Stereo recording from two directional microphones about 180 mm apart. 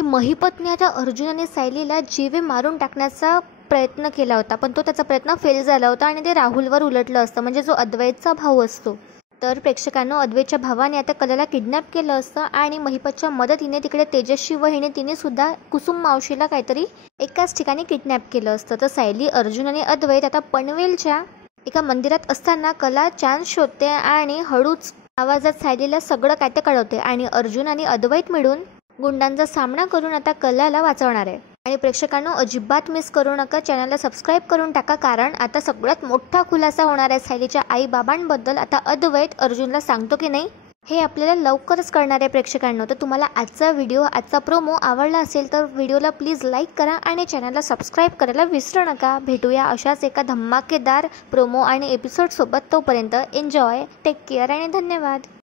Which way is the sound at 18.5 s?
40° left (ahead or behind).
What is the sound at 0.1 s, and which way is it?
A woman's voice, 45° left (ahead or behind).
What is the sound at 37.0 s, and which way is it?
A woman's voice, 40° left (ahead or behind).